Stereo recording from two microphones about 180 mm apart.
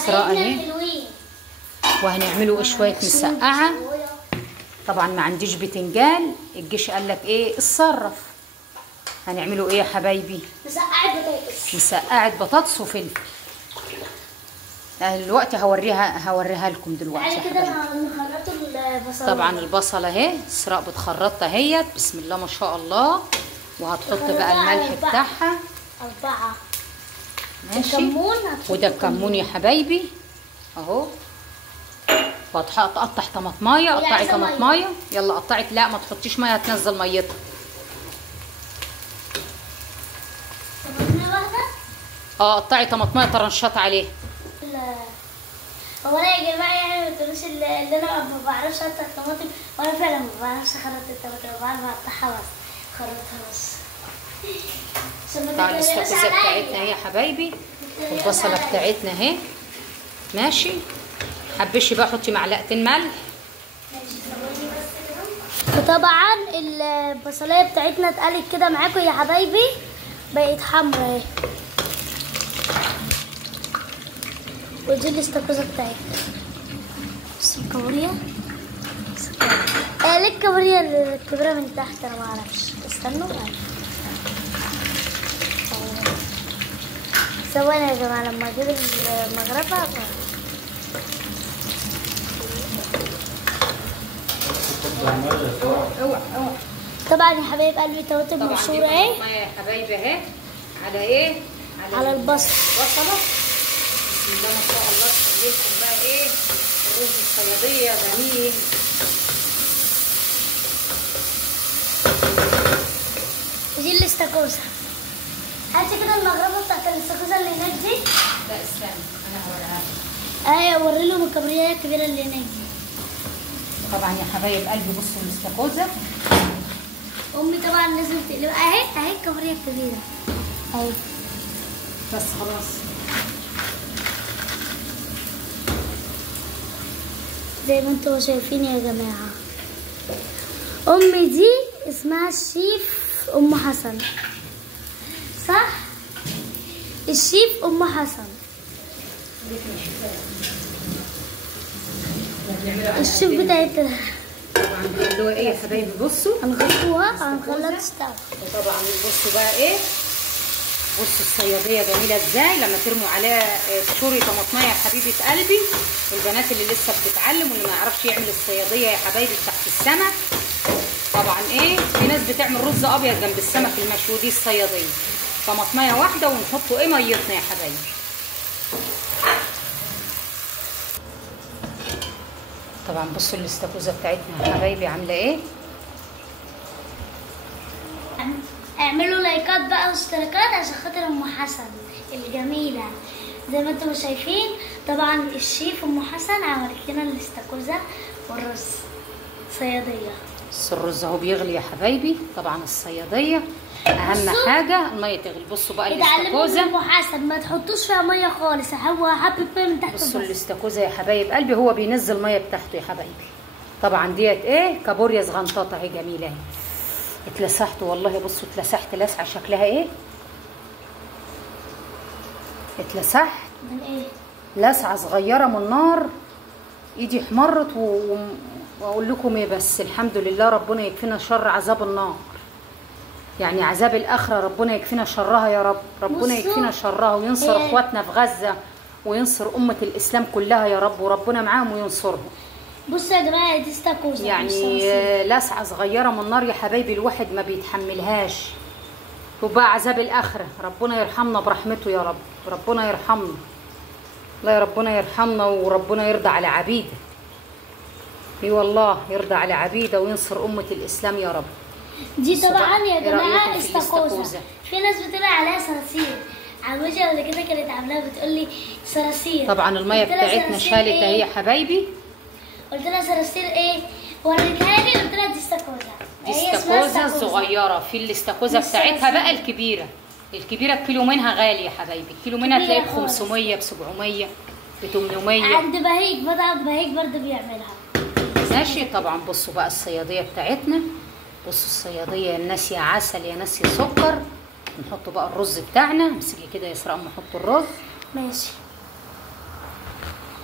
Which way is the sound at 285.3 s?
30° left (ahead or behind).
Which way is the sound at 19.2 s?
5° right (ahead or behind).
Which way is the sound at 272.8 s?
25° left (ahead or behind).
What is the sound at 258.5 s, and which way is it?
Speech, 20° left (ahead or behind).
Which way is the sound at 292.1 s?
10° left (ahead or behind).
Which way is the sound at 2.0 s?
10° left (ahead or behind).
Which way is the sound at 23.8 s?
5° left (ahead or behind).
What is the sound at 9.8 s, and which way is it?
A woman's voice, centre (ahead or behind).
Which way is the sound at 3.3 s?
Centre (ahead or behind).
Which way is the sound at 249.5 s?
20° left (ahead or behind).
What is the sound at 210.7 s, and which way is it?
A woman's voice, 10° left (ahead or behind).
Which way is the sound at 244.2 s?
15° left (ahead or behind).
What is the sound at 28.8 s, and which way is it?
A woman's voice, 5° left (ahead or behind).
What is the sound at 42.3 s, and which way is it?
A woman's voice, 5° right (ahead or behind).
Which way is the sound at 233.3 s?
20° left (ahead or behind).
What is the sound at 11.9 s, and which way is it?
A woman's voice, 5° left (ahead or behind).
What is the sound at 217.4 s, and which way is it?
A woman's voice, 15° left (ahead or behind).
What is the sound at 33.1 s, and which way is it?
A woman's voice, 10° left (ahead or behind).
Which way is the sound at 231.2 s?
15° left (ahead or behind).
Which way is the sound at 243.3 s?
30° left (ahead or behind).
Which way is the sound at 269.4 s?
10° left (ahead or behind).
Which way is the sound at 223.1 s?
15° left (ahead or behind).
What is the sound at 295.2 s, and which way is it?
A woman's voice, 5° left (ahead or behind).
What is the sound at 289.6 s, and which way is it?
A woman's voice, 5° left (ahead or behind).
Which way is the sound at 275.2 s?
30° left (ahead or behind).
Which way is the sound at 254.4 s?
20° left (ahead or behind).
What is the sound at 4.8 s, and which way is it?
A woman's voice, 5° left (ahead or behind).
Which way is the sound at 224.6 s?
15° left (ahead or behind).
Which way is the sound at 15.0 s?
5° left (ahead or behind).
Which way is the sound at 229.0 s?
15° left (ahead or behind).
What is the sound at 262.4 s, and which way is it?
A woman's voice, 30° left (ahead or behind).